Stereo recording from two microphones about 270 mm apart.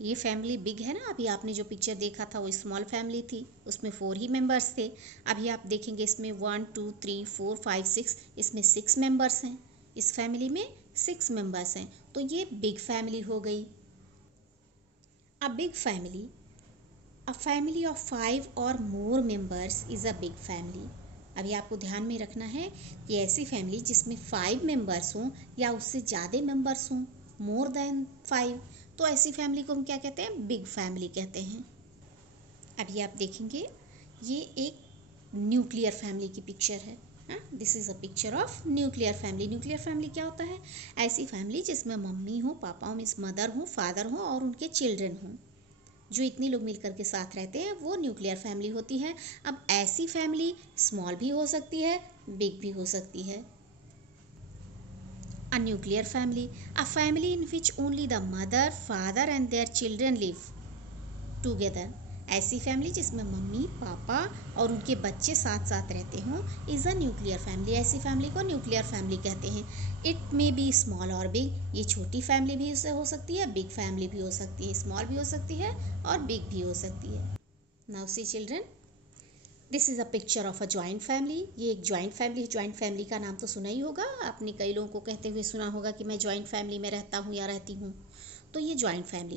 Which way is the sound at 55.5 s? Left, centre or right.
Right.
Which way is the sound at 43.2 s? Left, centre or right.
Right.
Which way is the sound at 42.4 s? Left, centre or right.
Right.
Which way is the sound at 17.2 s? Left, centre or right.
Right.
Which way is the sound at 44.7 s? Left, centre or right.
Right.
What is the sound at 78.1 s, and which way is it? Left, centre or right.
A woman's voice, right.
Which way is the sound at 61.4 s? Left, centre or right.
Right.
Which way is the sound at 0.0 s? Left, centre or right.
Right.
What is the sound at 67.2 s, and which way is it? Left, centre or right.
A woman's voice, right.